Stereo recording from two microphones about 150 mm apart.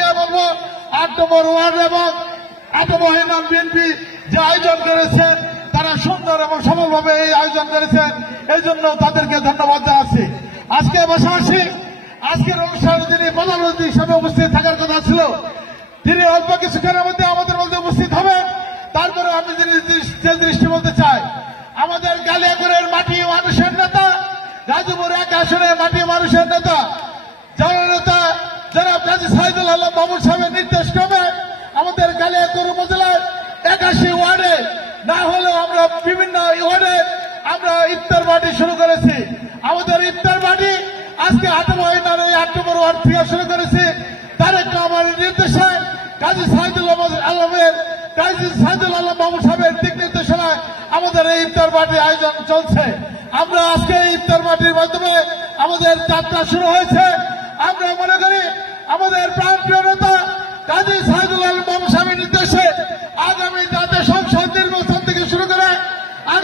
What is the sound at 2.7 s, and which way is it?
A man's voice, 65° right (ahead or behind).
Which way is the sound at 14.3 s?
60° right (ahead or behind).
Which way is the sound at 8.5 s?
65° right (ahead or behind).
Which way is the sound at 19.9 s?
50° right (ahead or behind).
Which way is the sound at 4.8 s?
55° right (ahead or behind).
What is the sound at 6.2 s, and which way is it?
A man's voice, 20° right (ahead or behind).